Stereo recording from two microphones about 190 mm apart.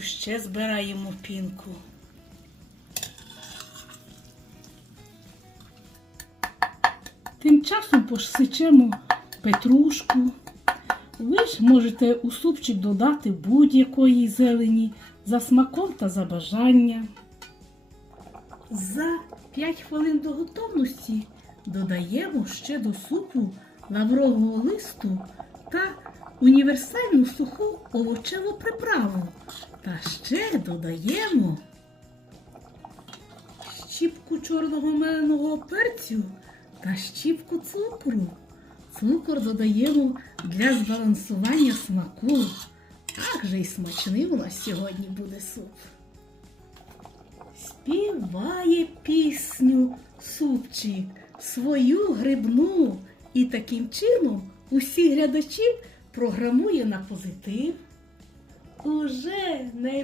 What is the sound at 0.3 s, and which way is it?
Speech, 35° left (ahead or behind).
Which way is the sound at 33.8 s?
50° left (ahead or behind).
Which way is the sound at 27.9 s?
60° left (ahead or behind).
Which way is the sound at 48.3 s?
45° left (ahead or behind).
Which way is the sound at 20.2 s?
55° left (ahead or behind).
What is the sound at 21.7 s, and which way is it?
Speech, 55° left (ahead or behind).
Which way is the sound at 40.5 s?
60° left (ahead or behind).